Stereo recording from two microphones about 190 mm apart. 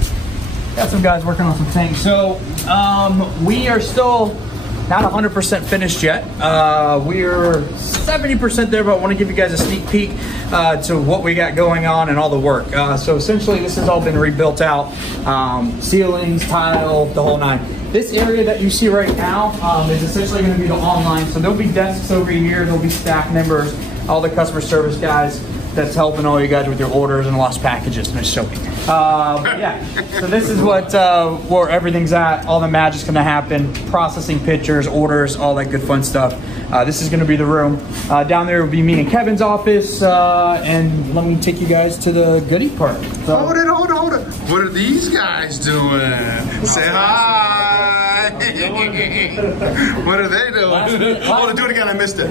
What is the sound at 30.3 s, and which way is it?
Speech, centre (ahead or behind).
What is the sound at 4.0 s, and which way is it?
Speech, centre (ahead or behind).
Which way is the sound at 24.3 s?
Centre (ahead or behind).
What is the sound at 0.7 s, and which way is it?
Speech, 15° left (ahead or behind).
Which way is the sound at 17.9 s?
25° right (ahead or behind).